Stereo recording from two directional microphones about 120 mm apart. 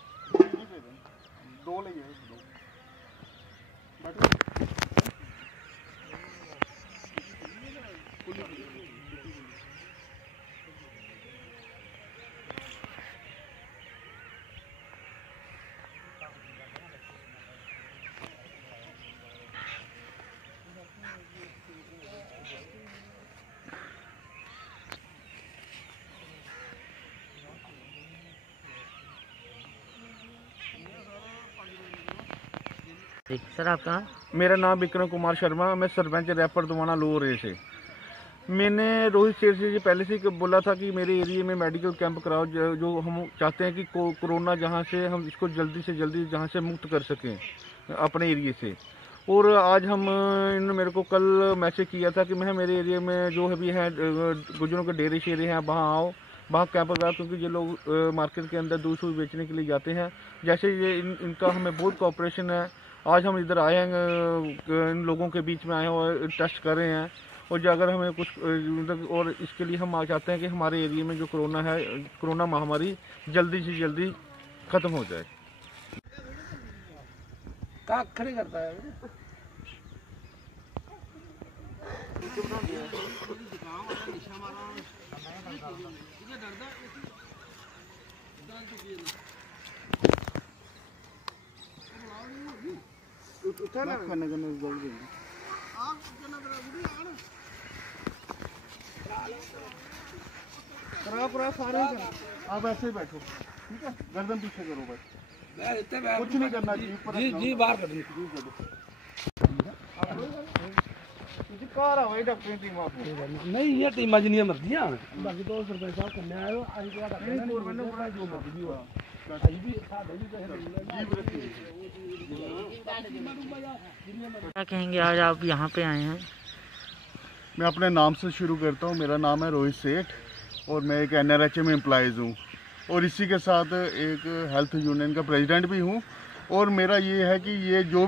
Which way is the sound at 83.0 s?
35° left (ahead or behind).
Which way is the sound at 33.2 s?
10° left (ahead or behind).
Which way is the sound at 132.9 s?
10° left (ahead or behind).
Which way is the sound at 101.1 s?
35° left (ahead or behind).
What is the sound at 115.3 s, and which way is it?
Speech, centre (ahead or behind).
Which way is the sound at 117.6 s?
15° right (ahead or behind).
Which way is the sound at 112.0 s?
40° left (ahead or behind).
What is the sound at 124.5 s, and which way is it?
Speech, 5° right (ahead or behind).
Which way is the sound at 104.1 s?
5° right (ahead or behind).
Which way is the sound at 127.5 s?
15° left (ahead or behind).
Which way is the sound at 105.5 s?
50° left (ahead or behind).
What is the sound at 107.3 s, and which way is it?
A man's voice, 10° right (ahead or behind).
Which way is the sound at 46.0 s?
15° left (ahead or behind).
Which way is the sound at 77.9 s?
15° right (ahead or behind).